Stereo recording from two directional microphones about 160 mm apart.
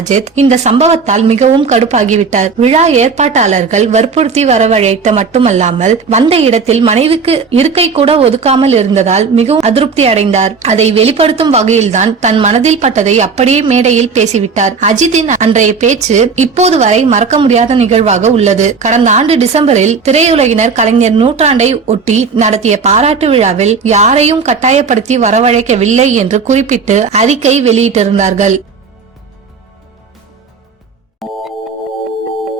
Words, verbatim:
அஜித் இந்த சம்பவத்தால் மிகவும் கடுப்பாகிவிட்டார். விழா ஏற்பாட்டாளர்கள் வற்புறுத்தி வரவழைத்த மட்டுமல்லாமல் வந்த இடத்தில் மனைவிக்கு இருக்கை கூட ஒதுக்காமல் இருந்ததால் மிகவும் அதிருப்தி அடைந்தார். அதை வெளிப்படுத்தும் வகையில்தான் தன் மனதில் பட்டதை அப்படியே மேடையில் பேசிவிட்டார். அஜித்தின் அன்றைய பேச்சு இப்போது வரை மறக்க முடியாத நிகழ்வாக உள்ளது. கடந்த ஆண்டு டிசம்பரில் திரையுலகினர் கலைஞர் நூற்றாண்டை ஒட்டி நடத்திய பாராட்டு விழாவில் யாரையும் கட்டாயப்படுத்தி வரவழைக்கவில்லை என்று குறிப்பிட்டு அறிக்கை வெளியிட்டிருந்தார்கள்.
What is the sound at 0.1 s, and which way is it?
Speech, 45° right (ahead or behind).